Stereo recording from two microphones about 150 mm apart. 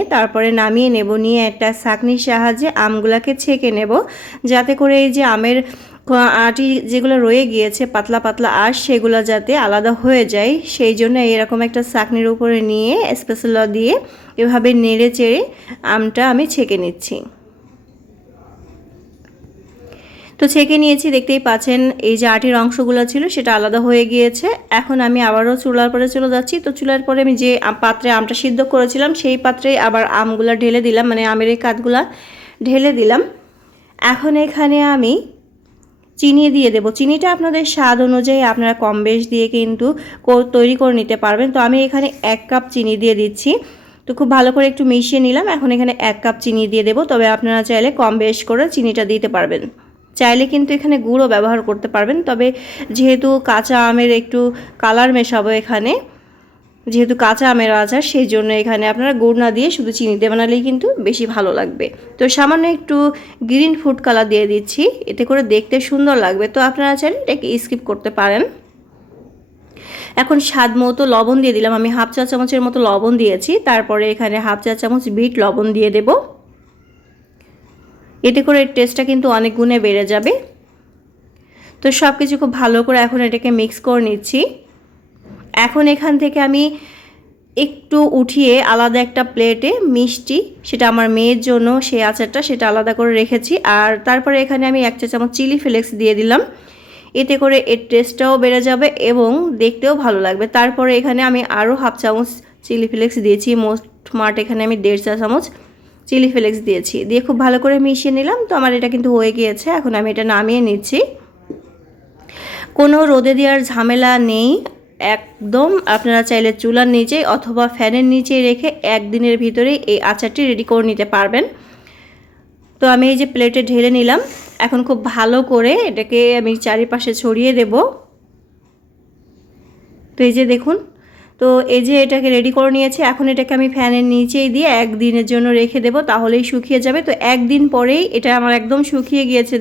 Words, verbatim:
তারপরে নামিয়ে নেব, নিয়ে একটা ছাঁকনির সাহায্যে আমগুলোকে ছেঁকে নেব, যাতে করে এই যে আমের আটি যেগুলো রয়ে গিয়েছে পাতলা পাতলা আঁশ সেগুলো যাতে আলাদা হয়ে যায়। সেই জন্য এরকম একটা ছাঁকনির উপরে নিয়ে স্প্যাচুলা দিয়ে এভাবে নেড়ে চেড়ে আমটা আমি ছেঁকে নিচ্ছি। তো ছেঁকে নিয়েছি, দেখতেই পাচ্ছেন এই যে আটির অংশগুলো ছিল সেটা আলাদা হয়ে গিয়েছে। এখন আমি আবারও চুলার পরে চলে যাচ্ছি। তো চুলার পরে আমি যে পাত্রে আমটা সিদ্ধ করেছিলাম সেই পাত্রে আবার আমগুলা ঢেলে দিলাম, মানে আমের এই কাঠগুলা ঢেলে দিলাম। এখন এখানে আমি চিনি দিয়ে দেব। চিনিটা আপনাদের স্বাদ অনুযায়ী আপনারা কম বেশ দিয়ে কিন্তু তৈরি করে নিতে পারবেন। তো আমি এখানে এক কাপ চিনি দিয়ে দিচ্ছি। তো খুব ভালো করে একটু মিশিয়ে নিলাম। এখন এখানে এক কাপ চিনি দিয়ে দেব, তবে আপনারা চাইলে কম বেশ করে চিনিটা দিতে পারবেন। চাইলে কিন্তু এখানে গুঁড়ো ব্যবহার করতে পারবেন, তবে যেহেতু কাঁচা আমের একটু কালার মেশাবো এখানে, যেহেতু কাঁচা আমের আচার, সেই জন্য এখানে আপনারা গুড় না দিয়ে শুধু চিনি দিয়ে বানালেই কিন্তু বেশি ভালো লাগবে। তো সামান্য একটু গ্রিন ফুড কালার দিয়ে দিচ্ছি, এতে করে দেখতে সুন্দর লাগবে। তো আপনারা চাইলে এটাকে স্কিপ করতে পারেন। এখন স্বাদ মতো লবণ দিয়ে দিলাম, আমি হাফ চা চামচের মতো লবণ দিয়েছি। তারপরে এখানে হাফ চা চামচ বিট লবণ দিয়ে দেব, এতে করে টেস্টটা কিন্তু অনেক গুণে বেড়ে যাবে। তো সব কিছু খুব ভালো করে এখন এটাকে মিক্স করে নিচ্ছি। এখন এখান থেকে আমি একটু উঠিয়ে আলাদা একটা প্লেটে মিষ্টি, সেটা আমার মেয়ের জন্য সেই আচারটা, সেটা আলাদা করে রেখেছি। আর তারপরে এখানে আমি এক চা চামচ চিলি ফ্লেক্স দিয়ে দিলাম, এতে করে এর টেস্টটাও বেড়ে যাবে এবং দেখতেও ভালো লাগবে। তারপরে এখানে আমি আরও হাফ চামচ চিলি ফ্লেক্স দিয়েছি, মোটমাট এখানে আমি দেড় চা চামচ চিলি ফ্লেক্স দিয়েছি, দিয়ে খুব ভালো করে মিশিয়ে নিলাম। তো আমার এটা কিন্তু হয়ে গিয়েছে। এখন আমি এটা নামিয়ে নিচ্ছি। কোনো রোদে দেওয়ার ঝামেলা নেই, একদম আপনারা চাইলে চুলার নিচে অথবা ফ্যানের নিচে রেখে একদিনের ভিতরেই এই আচারটি রেডি করে নিতে পারবেন। তো আমি এই যে প্লেটে ঢেলে নিলাম। এখন খুব ভালো করে এটাকে আমি চারিপাশে ছড়িয়ে দেব। তো এই যে দেখুন, তো এই যে এটাকে রেডি করে নিয়েছি। এখন এটাকে আমি ফ্যানের নিচেই দিয়ে একদিনের জন্য রেখে দেব, তাহলেই শুকিয়ে যাবে। তো একদিন পরেই এটা আমার একদম শুকিয়ে গিয়েছে।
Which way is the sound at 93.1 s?
10° right (ahead or behind).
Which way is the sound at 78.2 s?
10° right (ahead or behind).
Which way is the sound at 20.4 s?
10° right (ahead or behind).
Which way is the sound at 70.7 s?
10° right (ahead or behind).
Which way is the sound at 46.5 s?
10° right (ahead or behind).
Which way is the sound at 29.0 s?
5° right (ahead or behind).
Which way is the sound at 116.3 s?
5° right (ahead or behind).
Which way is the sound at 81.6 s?
5° right (ahead or behind).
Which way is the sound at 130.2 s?
10° right (ahead or behind).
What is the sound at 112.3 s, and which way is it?
A woman's voice, 10° right (ahead or behind).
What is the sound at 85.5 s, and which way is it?
Speech, 10° right (ahead or behind).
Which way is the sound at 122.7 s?
10° right (ahead or behind).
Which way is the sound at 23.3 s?
10° right (ahead or behind).